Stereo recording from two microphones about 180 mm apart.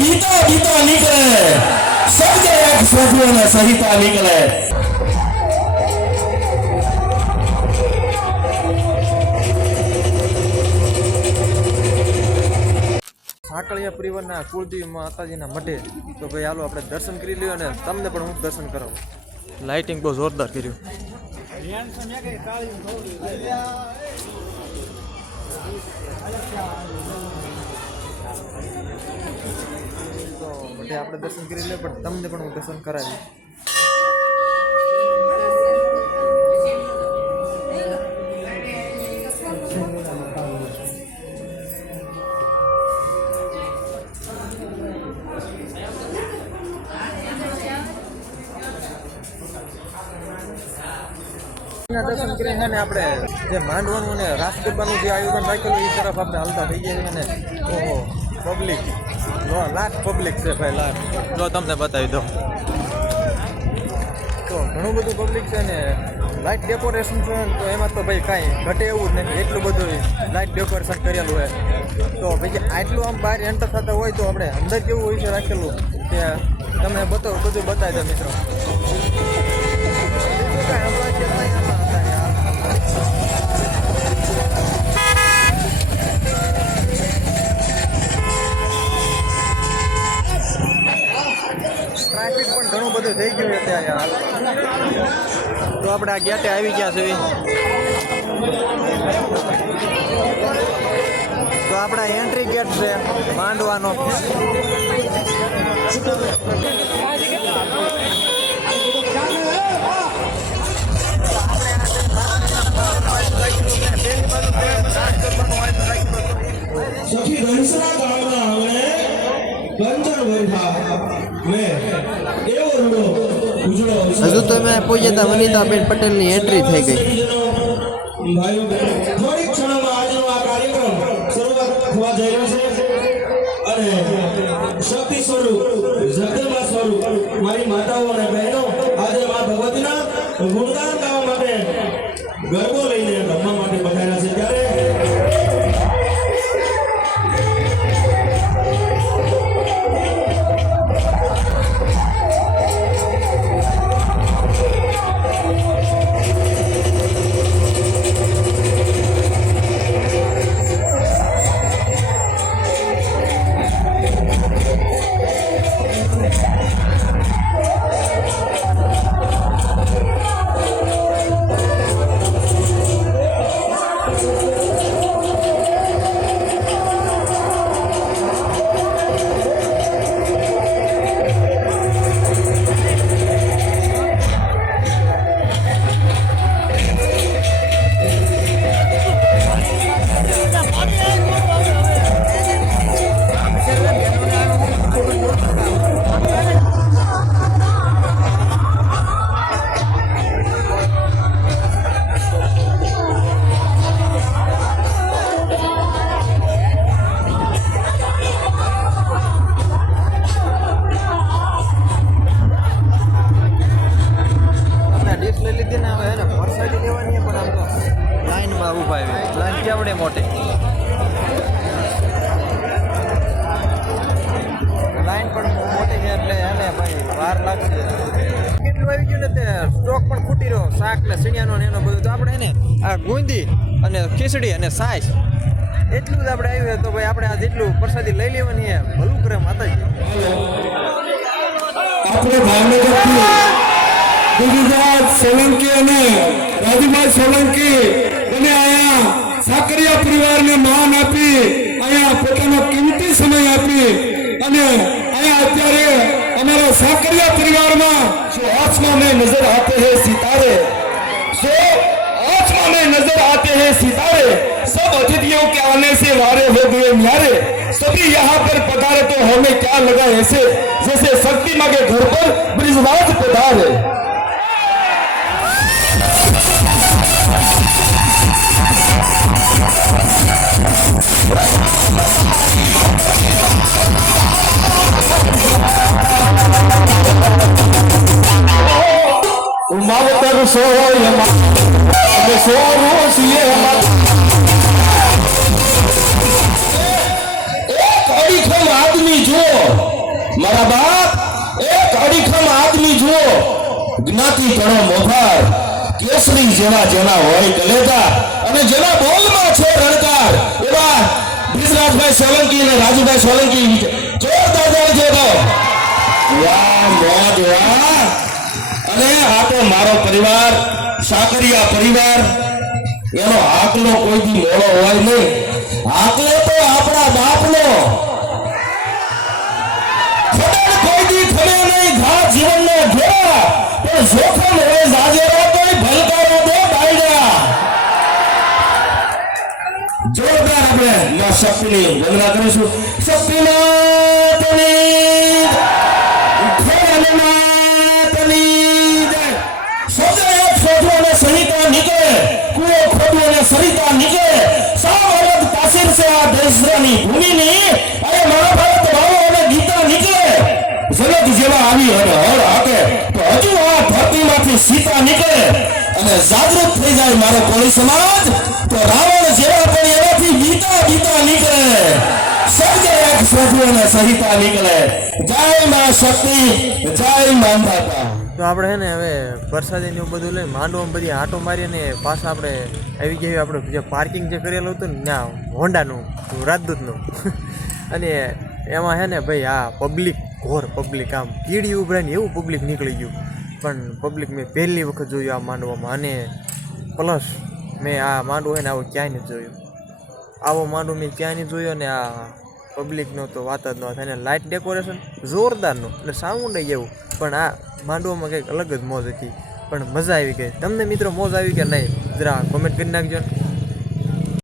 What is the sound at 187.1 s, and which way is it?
Music, 70° right (ahead or behind).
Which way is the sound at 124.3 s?
25° left (ahead or behind).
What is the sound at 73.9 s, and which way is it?
Speech, 15° right (ahead or behind).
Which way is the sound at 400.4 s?
20° right (ahead or behind).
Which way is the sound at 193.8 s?
25° right (ahead or behind).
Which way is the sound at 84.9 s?
65° left (ahead or behind).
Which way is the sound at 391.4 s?
15° right (ahead or behind).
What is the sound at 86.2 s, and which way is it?
Music, 60° left (ahead or behind).